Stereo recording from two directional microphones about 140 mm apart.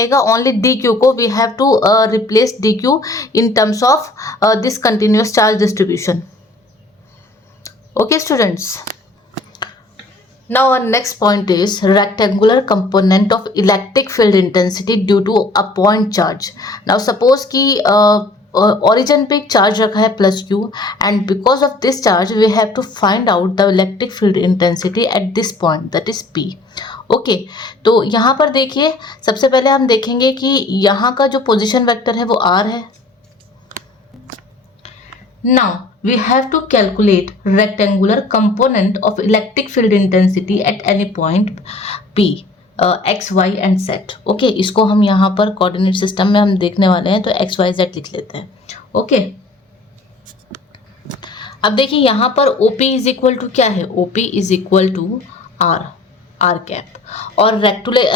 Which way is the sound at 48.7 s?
60° left (ahead or behind).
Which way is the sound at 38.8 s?
65° left (ahead or behind).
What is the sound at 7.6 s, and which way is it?
Speech, 20° left (ahead or behind).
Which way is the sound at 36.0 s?
60° left (ahead or behind).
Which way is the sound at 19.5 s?
30° left (ahead or behind).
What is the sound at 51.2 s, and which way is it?
A woman's voice, 30° left (ahead or behind).